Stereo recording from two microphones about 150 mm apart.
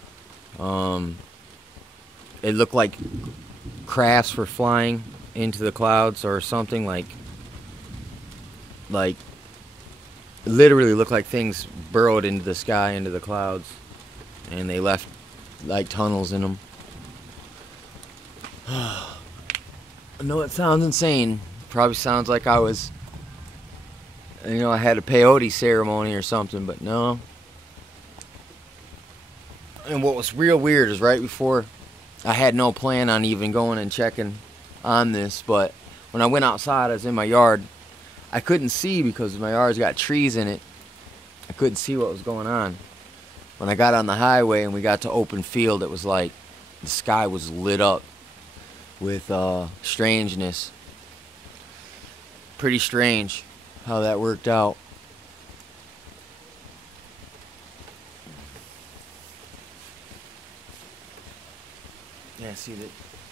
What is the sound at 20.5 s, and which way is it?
Speech, 40° left (ahead or behind).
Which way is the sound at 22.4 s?
20° left (ahead or behind).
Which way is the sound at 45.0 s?
5° right (ahead or behind).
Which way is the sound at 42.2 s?
10° right (ahead or behind).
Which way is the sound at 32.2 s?
20° left (ahead or behind).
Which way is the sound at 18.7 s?
45° left (ahead or behind).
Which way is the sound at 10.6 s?
10° left (ahead or behind).